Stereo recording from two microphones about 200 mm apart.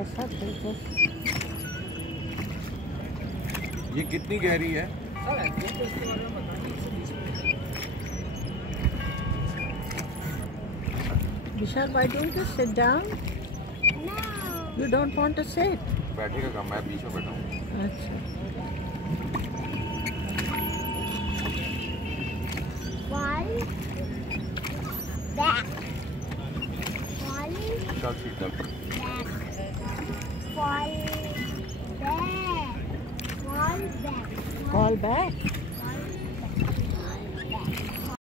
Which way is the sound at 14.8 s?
60° left (ahead or behind).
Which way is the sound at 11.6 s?
60° left (ahead or behind).